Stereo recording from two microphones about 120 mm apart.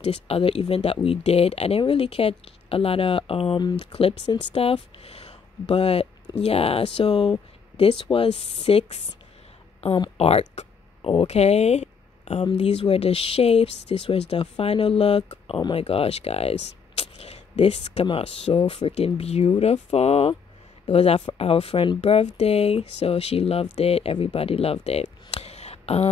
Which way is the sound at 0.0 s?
55° left (ahead or behind).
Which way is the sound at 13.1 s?
55° left (ahead or behind).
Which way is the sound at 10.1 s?
60° left (ahead or behind).